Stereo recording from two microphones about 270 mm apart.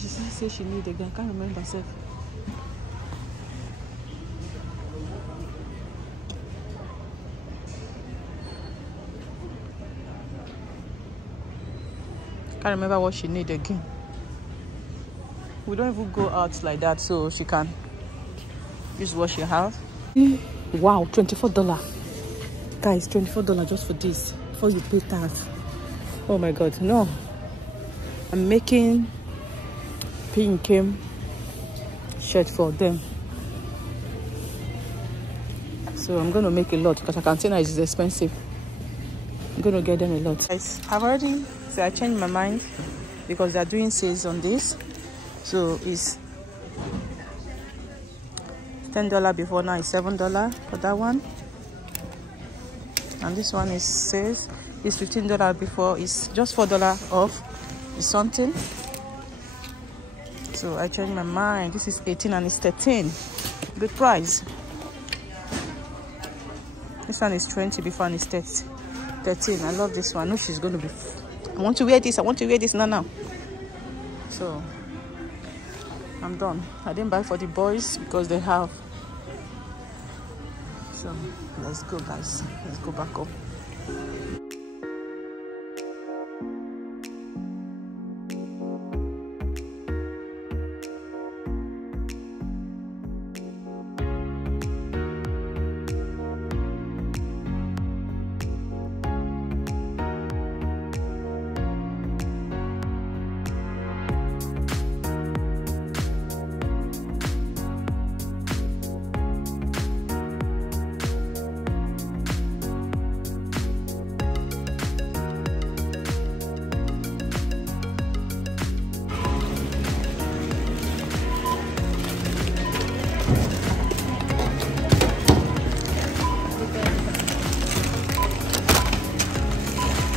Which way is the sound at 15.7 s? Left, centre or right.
Right.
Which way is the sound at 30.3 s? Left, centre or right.
Centre.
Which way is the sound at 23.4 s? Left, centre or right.
Centre.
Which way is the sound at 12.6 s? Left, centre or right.
Centre.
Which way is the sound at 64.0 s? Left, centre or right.
Centre.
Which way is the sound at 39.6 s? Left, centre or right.
Centre.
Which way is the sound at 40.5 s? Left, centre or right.
Centre.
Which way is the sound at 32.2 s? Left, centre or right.
Centre.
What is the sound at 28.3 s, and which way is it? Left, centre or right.
Speech, centre.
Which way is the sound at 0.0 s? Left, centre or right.
Right.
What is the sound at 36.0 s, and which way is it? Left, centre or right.
Speech, centre.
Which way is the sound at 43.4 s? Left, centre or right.
Centre.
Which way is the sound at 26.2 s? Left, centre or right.
Centre.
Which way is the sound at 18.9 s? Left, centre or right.
Centre.